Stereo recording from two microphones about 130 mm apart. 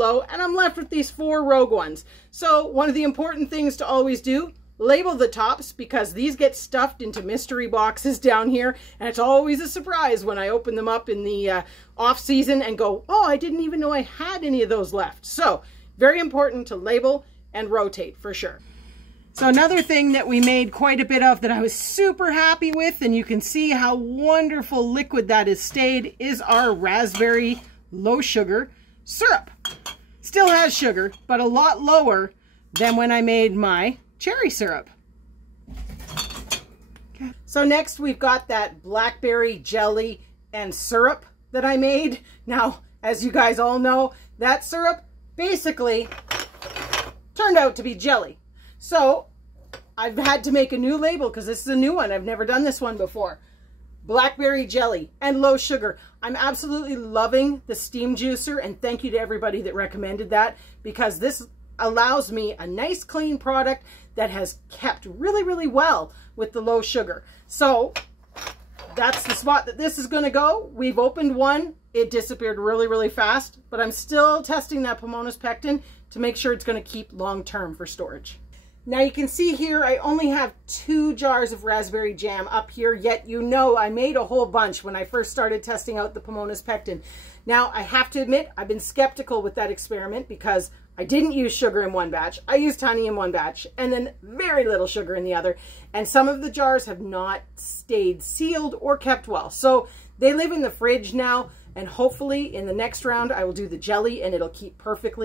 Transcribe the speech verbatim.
and I'm left with these four Rogue Ones. So one of the important things to always do, label the tops, because these get stuffed into mystery boxes down here, and it's always a surprise when I open them up in the uh, off season and go, oh, I didn't even know I had any of those left. So very important to label and rotate for sure. So another thing that we made quite a bit of that I was super happy with, and you can see how wonderful liquid that has stayed, is our raspberry low sugar syrup. Still has sugar, but a lot lower than when I made my cherry syrup. Okay. So next we've got that blackberry jelly and syrup that I made. Now, as you guys all know, that syrup basically turned out to be jelly. So I've had to make a new label because this is a new one. I've never done this one before. Blackberry jelly and low sugar. I'm absolutely loving the steam juicer, and thank you to everybody that recommended that, because this allows me a nice clean product that has kept really, really well with the low sugar. So that's the spot that this is going to go. We've opened one. It disappeared really, really fast, but I'm still testing that Pomona's pectin to make sure it's going to keep long term for storage. Now you can see here I only have two jars of raspberry jam up here, yet you know I made a whole bunch when I first started testing out the Pomona's pectin. Now I have to admit I've been skeptical with that experiment because I didn't use sugar in one batch. I used honey in one batch and then very little sugar in the other. And some of the jars have not stayed sealed or kept well. So they live in the fridge now, and hopefully in the next round I will do the jelly and it'll keep perfectly.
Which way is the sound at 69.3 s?
20° left (ahead or behind).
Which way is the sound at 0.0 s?
10° left (ahead or behind).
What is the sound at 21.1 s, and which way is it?
Speech, 90° right.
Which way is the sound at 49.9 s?
25° left (ahead or behind).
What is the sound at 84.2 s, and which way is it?
Speech, 15° left (ahead or behind).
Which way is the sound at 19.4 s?
90° right.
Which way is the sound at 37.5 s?
20° left (ahead or behind).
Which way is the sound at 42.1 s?
20° left (ahead or behind).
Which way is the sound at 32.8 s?
85° right.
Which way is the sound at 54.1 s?
25° left (ahead or behind).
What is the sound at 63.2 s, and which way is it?
Speech, 15° left (ahead or behind).